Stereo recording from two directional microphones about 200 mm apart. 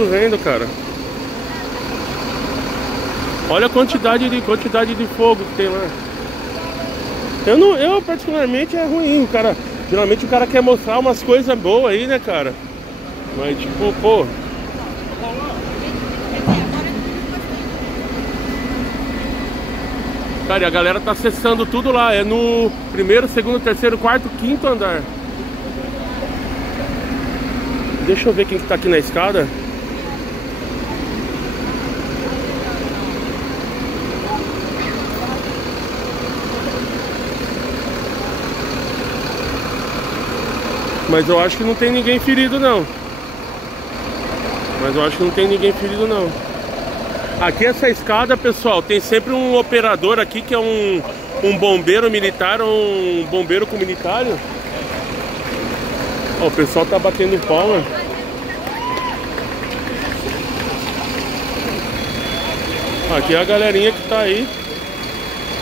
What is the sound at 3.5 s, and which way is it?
Speech, centre (ahead or behind).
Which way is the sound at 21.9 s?
Centre (ahead or behind).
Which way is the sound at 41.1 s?
15° left (ahead or behind).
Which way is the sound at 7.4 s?
5° left (ahead or behind).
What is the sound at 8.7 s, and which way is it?
Speech, 15° left (ahead or behind).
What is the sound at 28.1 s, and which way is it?
Speech, 10° left (ahead or behind).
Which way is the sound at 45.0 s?
Centre (ahead or behind).